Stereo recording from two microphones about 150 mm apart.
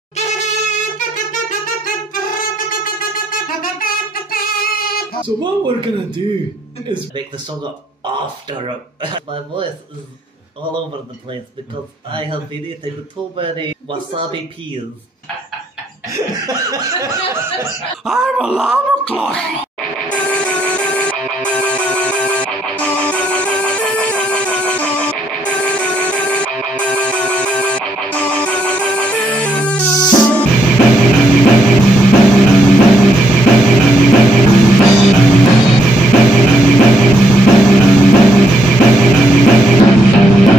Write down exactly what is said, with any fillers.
So what we're gonna do is make the song up after him. My voice is all over the place because I have been eating too many wasabi peas. I'm alarm clock!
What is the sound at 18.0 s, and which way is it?
Groan, 5° right (ahead or behind).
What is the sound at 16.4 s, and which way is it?
Chuckle, 25° right (ahead or behind).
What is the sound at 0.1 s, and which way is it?
Music, 55° left (ahead or behind).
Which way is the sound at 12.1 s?
35° right (ahead or behind).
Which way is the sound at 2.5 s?
70° left (ahead or behind).